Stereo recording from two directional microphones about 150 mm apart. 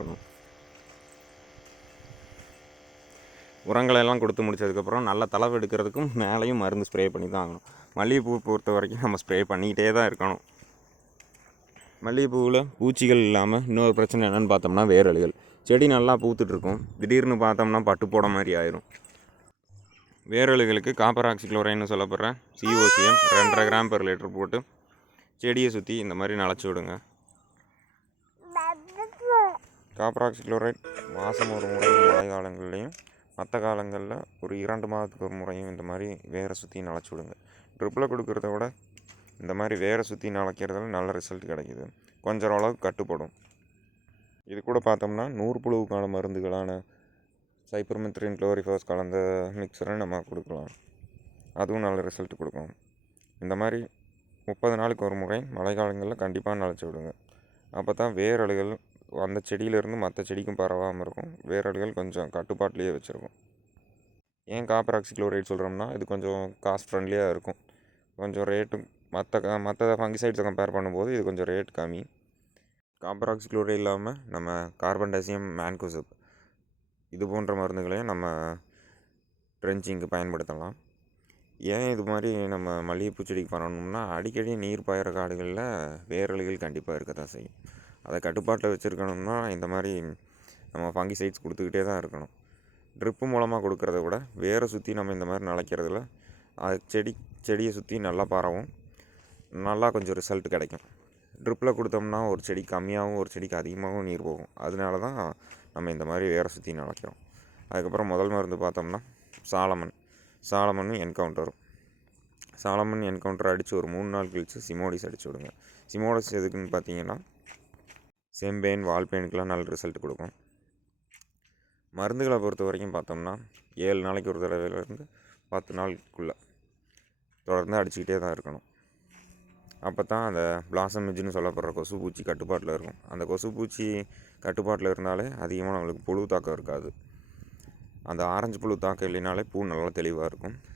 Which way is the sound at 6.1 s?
15° left (ahead or behind).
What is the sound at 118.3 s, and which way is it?
Speech, 15° right (ahead or behind).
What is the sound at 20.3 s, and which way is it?
Speech, 15° right (ahead or behind).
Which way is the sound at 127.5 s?
20° right (ahead or behind).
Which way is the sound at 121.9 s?
15° right (ahead or behind).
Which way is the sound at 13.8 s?
65° right (ahead or behind).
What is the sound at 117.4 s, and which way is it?
Walk, 55° right (ahead or behind).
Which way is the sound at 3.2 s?
Centre (ahead or behind).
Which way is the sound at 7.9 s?
15° right (ahead or behind).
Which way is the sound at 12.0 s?
25° right (ahead or behind).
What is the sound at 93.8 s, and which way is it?
Speech, 15° right (ahead or behind).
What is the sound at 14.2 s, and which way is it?
Speech, 35° right (ahead or behind).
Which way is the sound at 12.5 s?
50° right (ahead or behind).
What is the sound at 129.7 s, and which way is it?
Speech, 15° right (ahead or behind).